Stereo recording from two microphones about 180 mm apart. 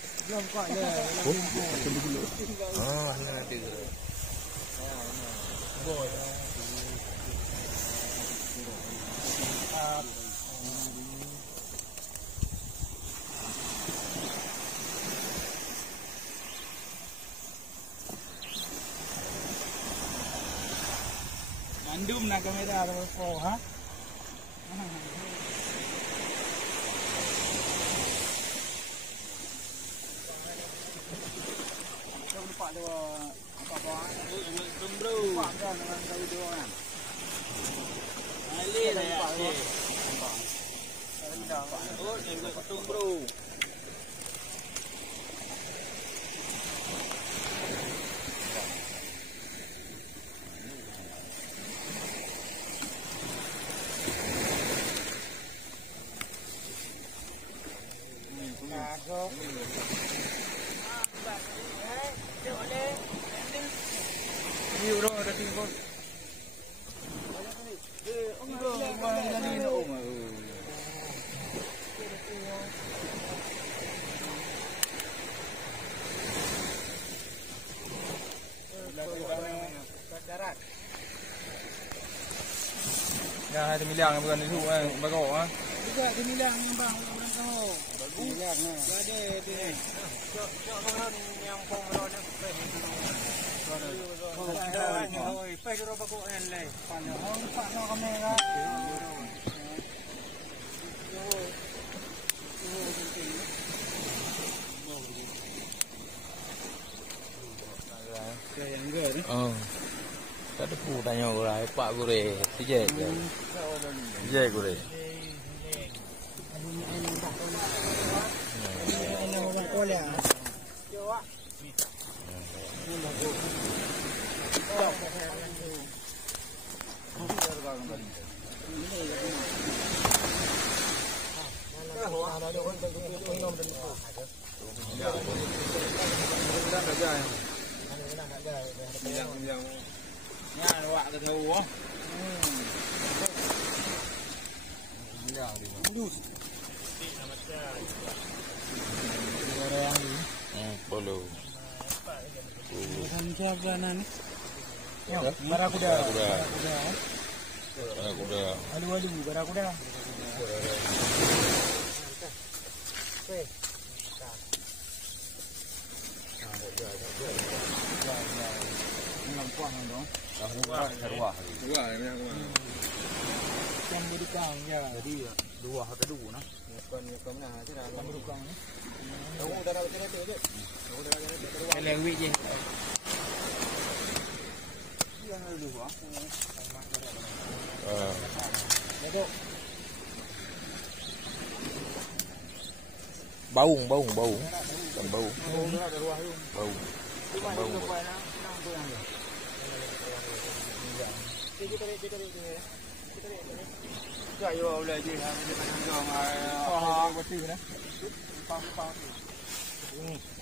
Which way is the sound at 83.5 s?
5° right (ahead or behind).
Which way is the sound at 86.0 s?
55° right (ahead or behind).